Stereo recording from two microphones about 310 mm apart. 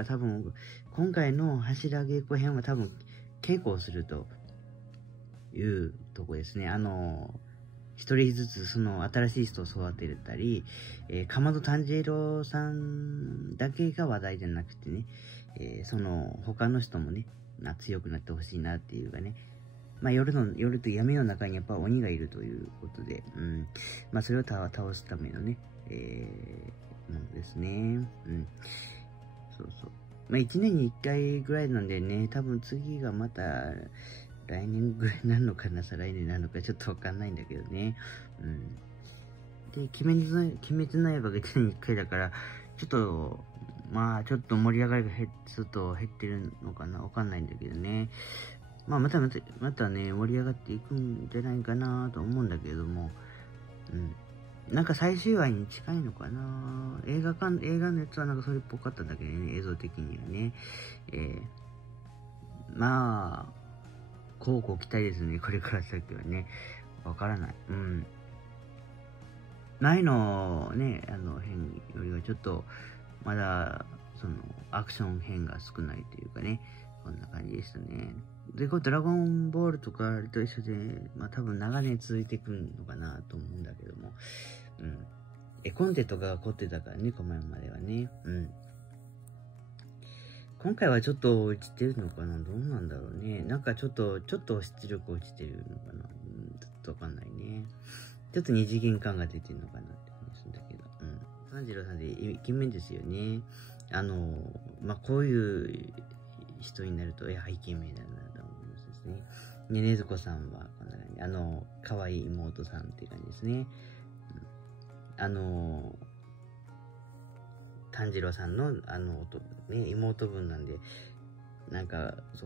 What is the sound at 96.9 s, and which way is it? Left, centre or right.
Speech, centre.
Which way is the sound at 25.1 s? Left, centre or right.
Centre.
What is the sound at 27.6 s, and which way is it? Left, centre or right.
Speech, centre.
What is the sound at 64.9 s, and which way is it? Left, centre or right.
Speech, centre.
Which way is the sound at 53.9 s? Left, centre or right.
Centre.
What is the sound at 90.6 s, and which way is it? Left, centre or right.
Speech, centre.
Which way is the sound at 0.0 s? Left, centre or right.
Centre.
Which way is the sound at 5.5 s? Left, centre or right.
Centre.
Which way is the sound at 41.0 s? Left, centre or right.
Centre.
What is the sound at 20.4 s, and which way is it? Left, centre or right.
Speech, centre.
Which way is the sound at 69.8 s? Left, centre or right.
Centre.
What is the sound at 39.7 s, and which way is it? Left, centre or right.
Speech, centre.